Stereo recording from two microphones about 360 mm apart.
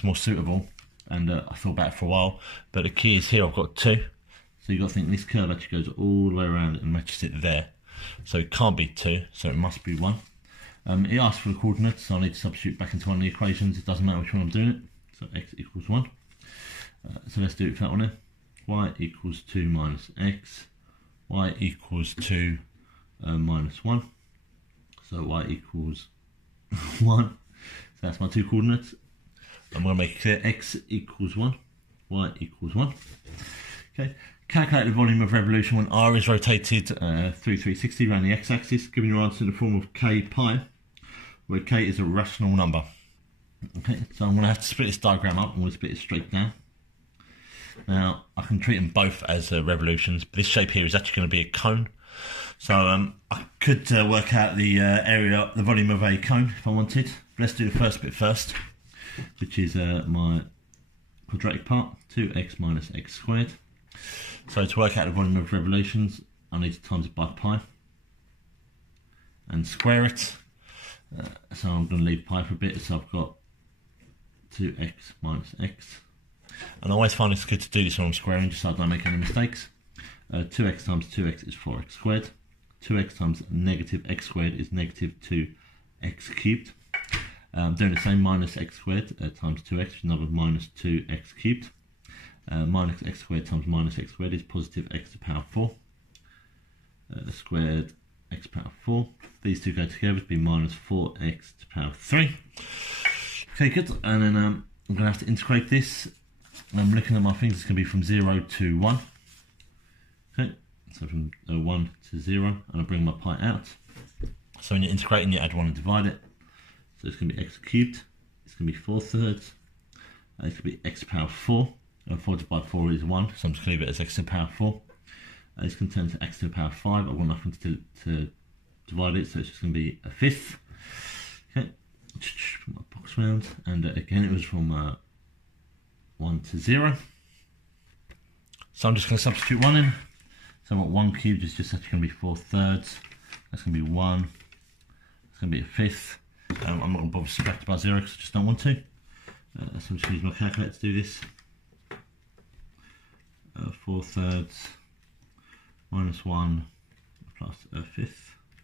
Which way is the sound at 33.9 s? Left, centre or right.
Right.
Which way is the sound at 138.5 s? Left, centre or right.
Centre.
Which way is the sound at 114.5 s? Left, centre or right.
Centre.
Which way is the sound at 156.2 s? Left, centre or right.
Right.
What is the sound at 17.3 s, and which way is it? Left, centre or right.
Speech, right.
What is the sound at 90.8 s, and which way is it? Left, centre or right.
Speech, right.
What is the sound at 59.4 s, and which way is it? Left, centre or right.
Speech, right.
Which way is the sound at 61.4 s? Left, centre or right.
Right.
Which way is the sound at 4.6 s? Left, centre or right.
Right.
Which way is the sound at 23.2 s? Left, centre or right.
Right.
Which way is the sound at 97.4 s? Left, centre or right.
Right.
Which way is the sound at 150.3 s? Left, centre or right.
Right.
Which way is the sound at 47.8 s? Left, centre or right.
Right.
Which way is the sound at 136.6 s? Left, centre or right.
Right.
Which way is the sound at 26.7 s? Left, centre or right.
Right.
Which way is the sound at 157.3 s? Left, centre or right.
Right.